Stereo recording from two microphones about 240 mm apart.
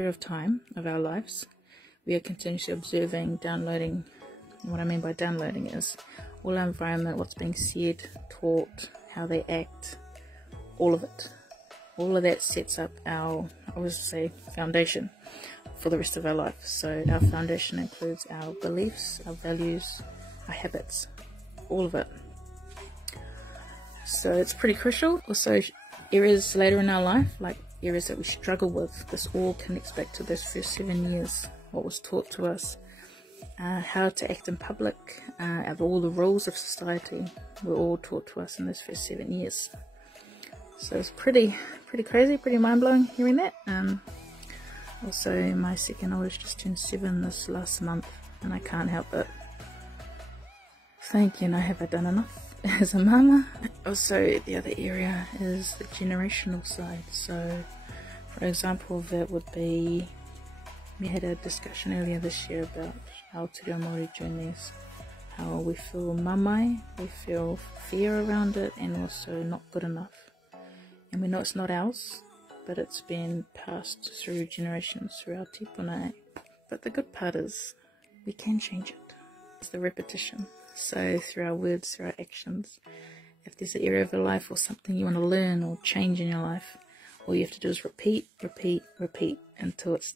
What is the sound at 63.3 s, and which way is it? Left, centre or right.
Speech, centre.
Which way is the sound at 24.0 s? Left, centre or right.
Centre.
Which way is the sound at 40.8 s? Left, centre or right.
Centre.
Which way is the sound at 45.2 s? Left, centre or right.
Centre.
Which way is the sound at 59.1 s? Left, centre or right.
Centre.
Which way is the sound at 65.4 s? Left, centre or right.
Centre.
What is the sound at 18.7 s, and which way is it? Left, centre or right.
Speech, centre.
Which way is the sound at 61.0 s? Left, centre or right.
Centre.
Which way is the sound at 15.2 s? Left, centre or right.
Left.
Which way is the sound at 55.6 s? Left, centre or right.
Centre.